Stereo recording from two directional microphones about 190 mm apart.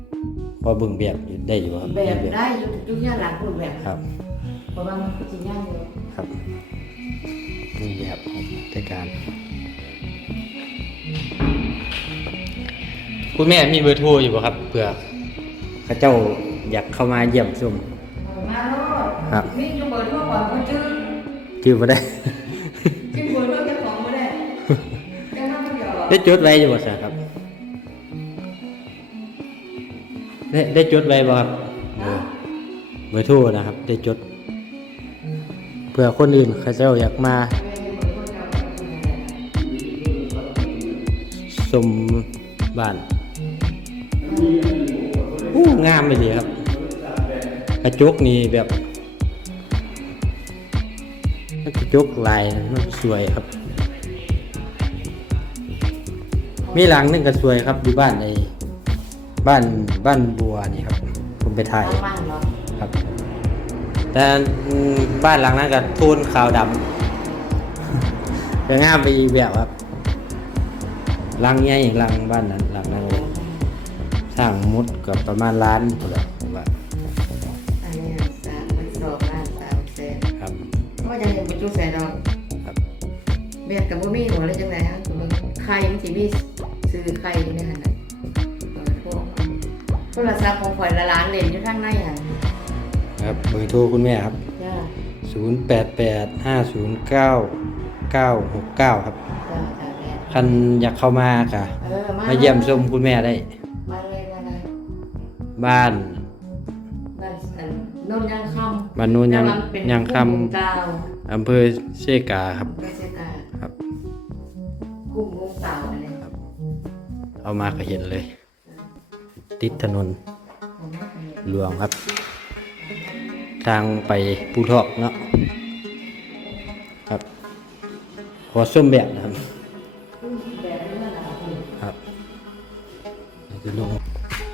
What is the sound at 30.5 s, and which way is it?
A man's voice, 40° left (ahead or behind).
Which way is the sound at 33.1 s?
35° left (ahead or behind).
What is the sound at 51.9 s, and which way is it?
Speech, 20° left (ahead or behind).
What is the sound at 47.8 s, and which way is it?
Speech, 35° left (ahead or behind).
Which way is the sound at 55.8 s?
Centre (ahead or behind).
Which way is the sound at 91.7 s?
55° right (ahead or behind).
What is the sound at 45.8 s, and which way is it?
Speech, 40° left (ahead or behind).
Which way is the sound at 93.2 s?
Centre (ahead or behind).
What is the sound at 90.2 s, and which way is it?
A woman's voice, 50° right (ahead or behind).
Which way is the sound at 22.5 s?
30° left (ahead or behind).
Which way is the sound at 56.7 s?
10° left (ahead or behind).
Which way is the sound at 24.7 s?
50° left (ahead or behind).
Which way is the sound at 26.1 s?
45° left (ahead or behind).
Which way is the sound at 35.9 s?
20° left (ahead or behind).